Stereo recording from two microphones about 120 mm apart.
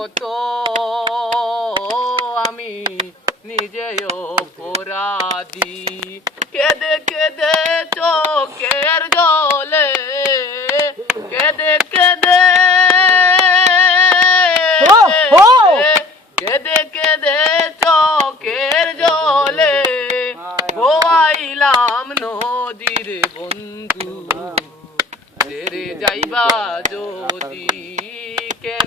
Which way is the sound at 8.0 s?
10° left (ahead or behind).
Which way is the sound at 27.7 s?
35° right (ahead or behind).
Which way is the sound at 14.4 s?
10° left (ahead or behind).